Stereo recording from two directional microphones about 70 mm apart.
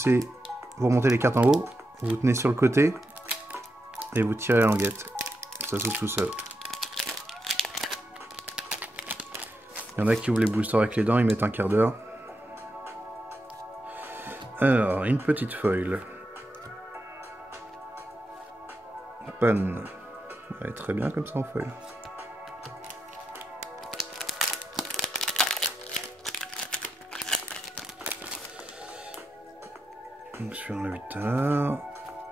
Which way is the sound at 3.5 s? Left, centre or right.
Right.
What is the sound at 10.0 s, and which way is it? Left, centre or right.
Speech, centre.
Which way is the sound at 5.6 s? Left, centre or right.
Right.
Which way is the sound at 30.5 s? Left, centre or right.
Centre.